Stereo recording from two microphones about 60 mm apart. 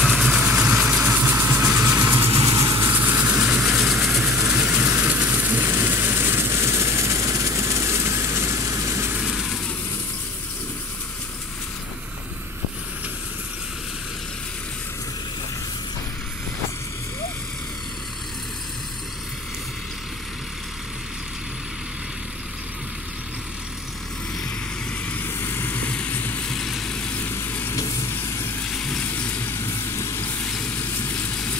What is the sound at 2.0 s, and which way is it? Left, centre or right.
Vehicle, right.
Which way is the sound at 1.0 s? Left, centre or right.
Right.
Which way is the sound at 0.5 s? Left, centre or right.
Centre.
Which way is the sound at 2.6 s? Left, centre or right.
Right.